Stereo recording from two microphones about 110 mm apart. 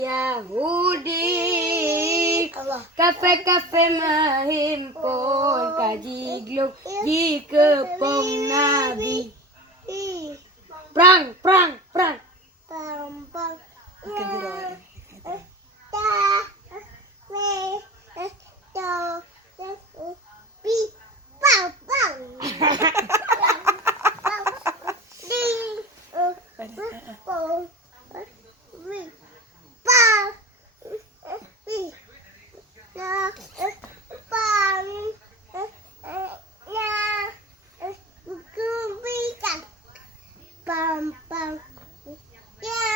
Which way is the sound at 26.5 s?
20° right (ahead or behind).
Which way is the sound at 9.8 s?
30° right (ahead or behind).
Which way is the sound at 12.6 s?
30° right (ahead or behind).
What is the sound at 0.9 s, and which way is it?
Female singing, 25° right (ahead or behind).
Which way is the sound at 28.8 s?
15° right (ahead or behind).